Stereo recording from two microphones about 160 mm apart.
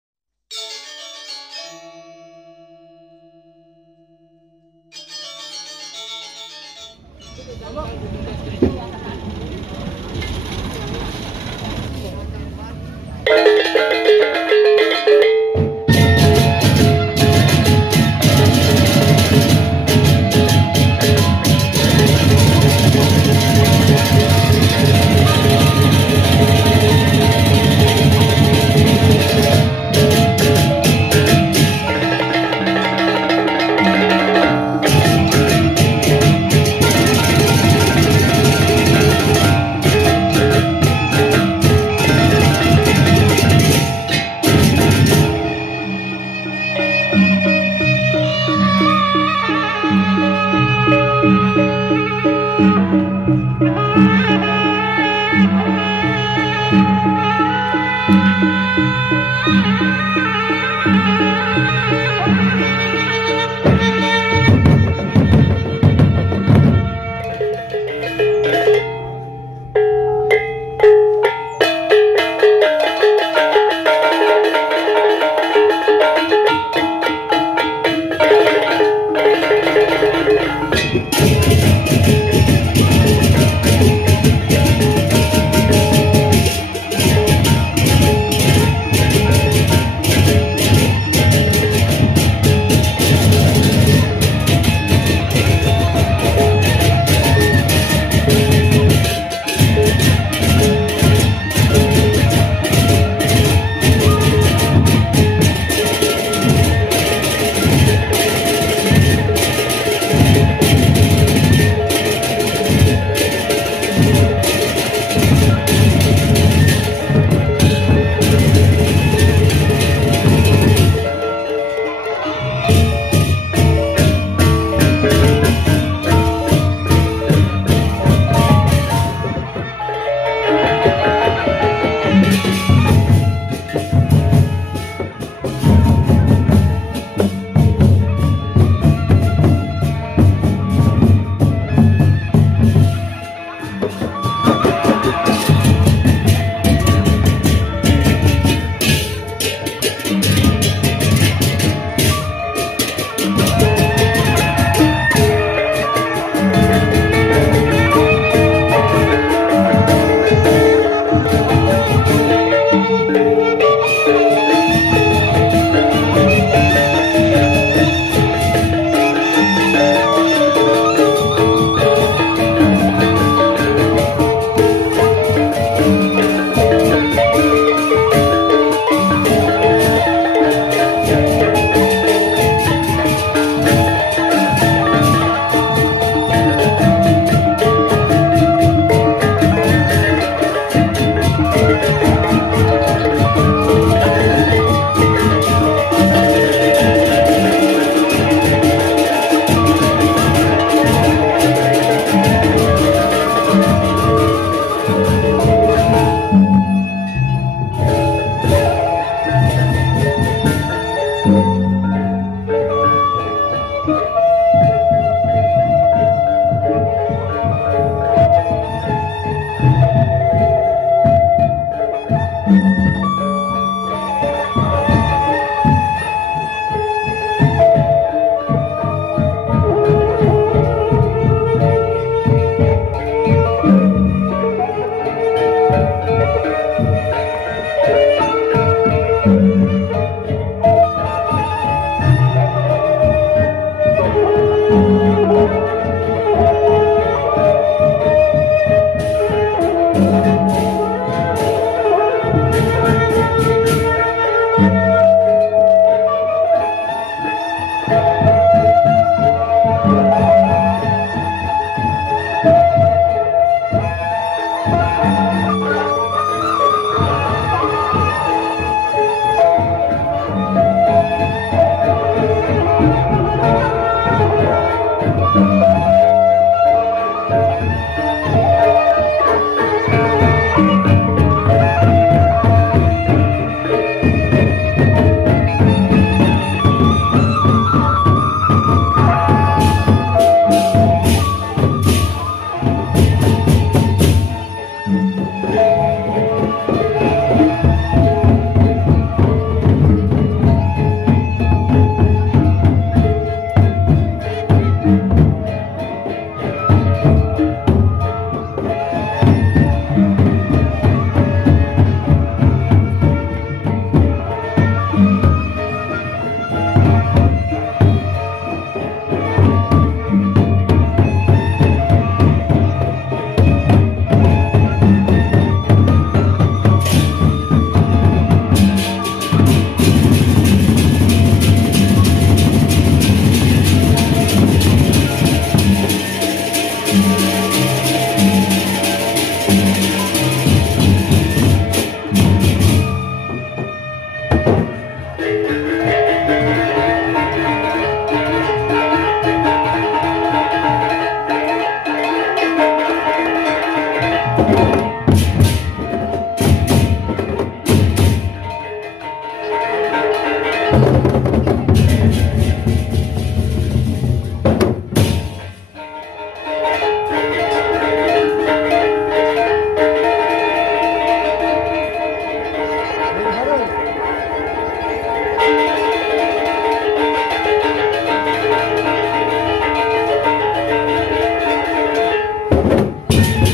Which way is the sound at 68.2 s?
50° right (ahead or behind).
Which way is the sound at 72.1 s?
5° left (ahead or behind).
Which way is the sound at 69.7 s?
Centre (ahead or behind).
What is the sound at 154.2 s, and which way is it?
Music, centre (ahead or behind).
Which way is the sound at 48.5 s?
25° left (ahead or behind).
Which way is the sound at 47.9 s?
50° left (ahead or behind).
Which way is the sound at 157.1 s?
Centre (ahead or behind).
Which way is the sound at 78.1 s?
Centre (ahead or behind).